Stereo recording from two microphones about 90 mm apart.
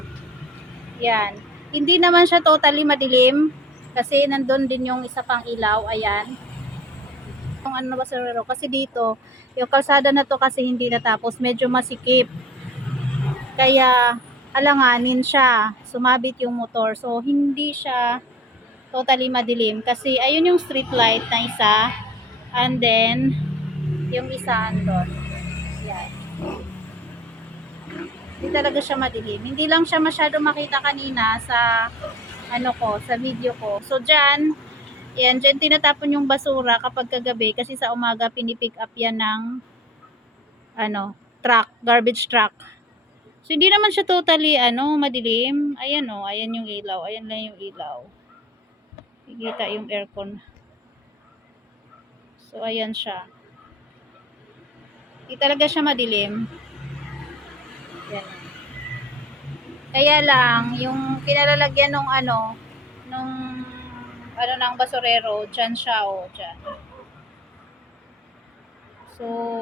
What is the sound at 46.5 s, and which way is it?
Speech, 50° right (ahead or behind).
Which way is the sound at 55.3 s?
35° right (ahead or behind).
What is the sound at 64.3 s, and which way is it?
Speech, 20° right (ahead or behind).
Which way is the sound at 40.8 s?
40° right (ahead or behind).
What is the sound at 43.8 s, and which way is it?
A woman's voice, 50° right (ahead or behind).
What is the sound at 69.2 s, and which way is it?
Female singing, 20° right (ahead or behind).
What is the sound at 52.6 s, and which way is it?
A woman's voice, 45° right (ahead or behind).